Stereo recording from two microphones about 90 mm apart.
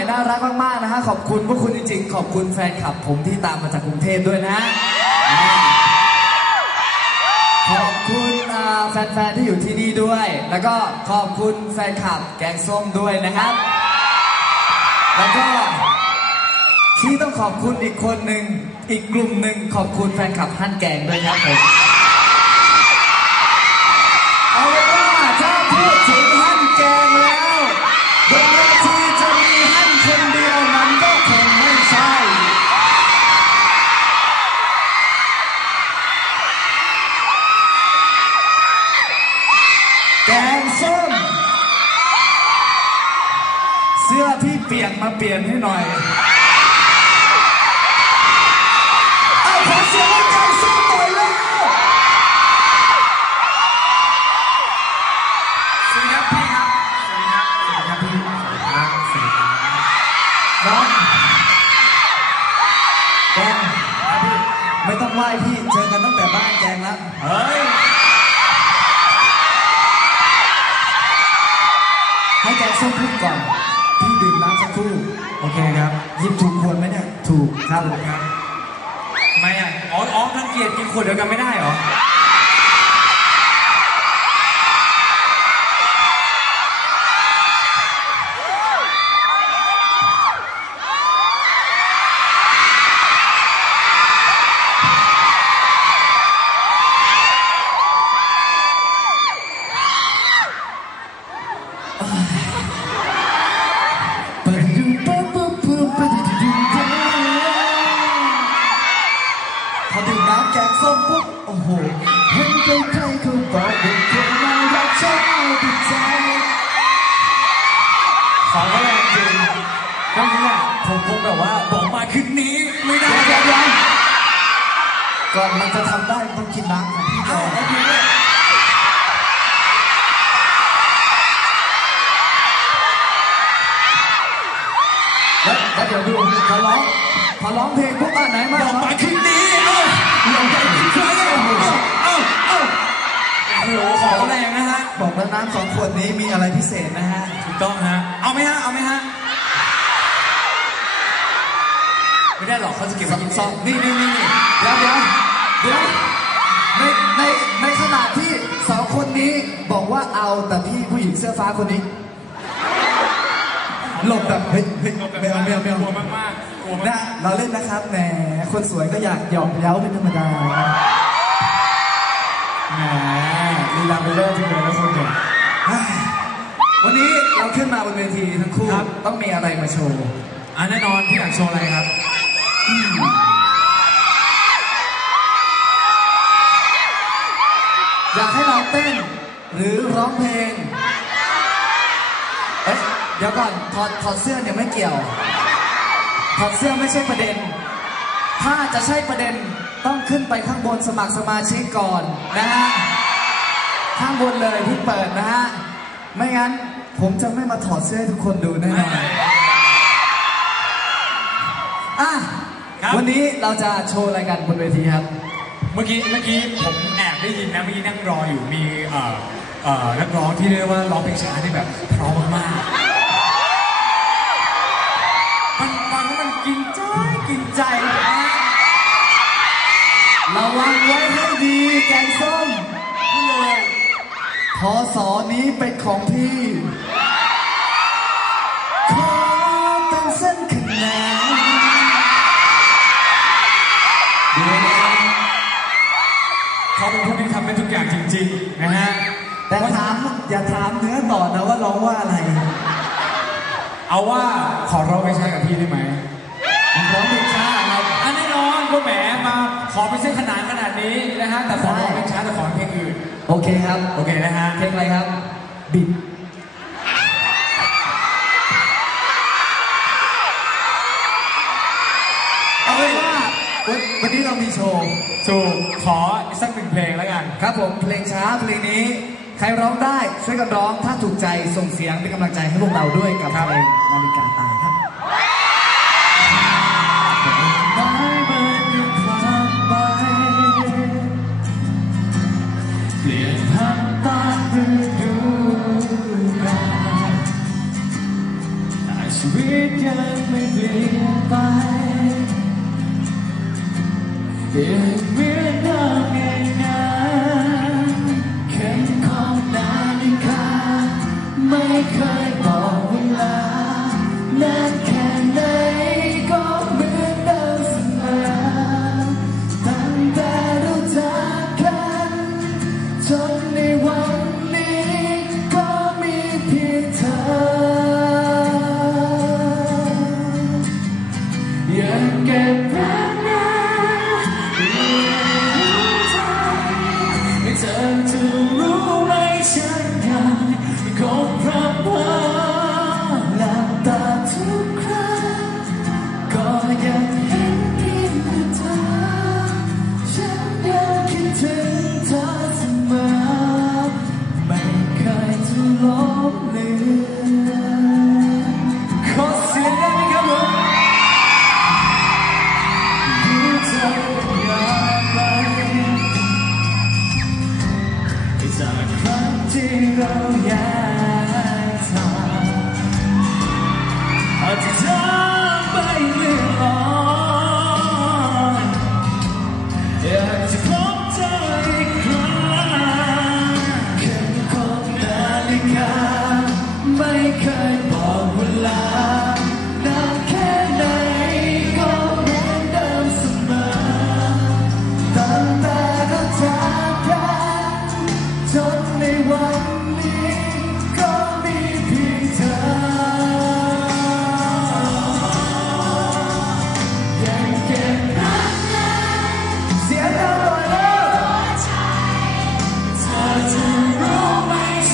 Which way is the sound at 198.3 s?
Centre (ahead or behind).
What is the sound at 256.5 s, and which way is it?
Music, centre (ahead or behind).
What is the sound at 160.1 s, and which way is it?
Music, centre (ahead or behind).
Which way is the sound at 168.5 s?
Centre (ahead or behind).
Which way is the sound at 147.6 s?
5° right (ahead or behind).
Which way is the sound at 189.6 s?
Centre (ahead or behind).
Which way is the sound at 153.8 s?
Centre (ahead or behind).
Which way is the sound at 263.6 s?
Centre (ahead or behind).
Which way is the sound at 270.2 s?
Centre (ahead or behind).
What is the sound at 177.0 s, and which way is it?
A man's voice, centre (ahead or behind).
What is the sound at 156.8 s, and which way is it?
Music, centre (ahead or behind).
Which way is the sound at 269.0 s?
Centre (ahead or behind).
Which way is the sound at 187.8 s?
Centre (ahead or behind).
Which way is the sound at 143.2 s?
Centre (ahead or behind).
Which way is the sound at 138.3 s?
Centre (ahead or behind).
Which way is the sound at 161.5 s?
Centre (ahead or behind).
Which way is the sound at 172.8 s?
Centre (ahead or behind).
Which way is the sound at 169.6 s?
Centre (ahead or behind).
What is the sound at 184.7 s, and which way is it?
Crowd, centre (ahead or behind).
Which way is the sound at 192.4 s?
Centre (ahead or behind).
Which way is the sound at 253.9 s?
Centre (ahead or behind).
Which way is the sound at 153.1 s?
Centre (ahead or behind).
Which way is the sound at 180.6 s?
Centre (ahead or behind).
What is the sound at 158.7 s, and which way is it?
Speech, centre (ahead or behind).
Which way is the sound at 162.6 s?
Centre (ahead or behind).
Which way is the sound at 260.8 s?
Centre (ahead or behind).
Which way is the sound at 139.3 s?
Centre (ahead or behind).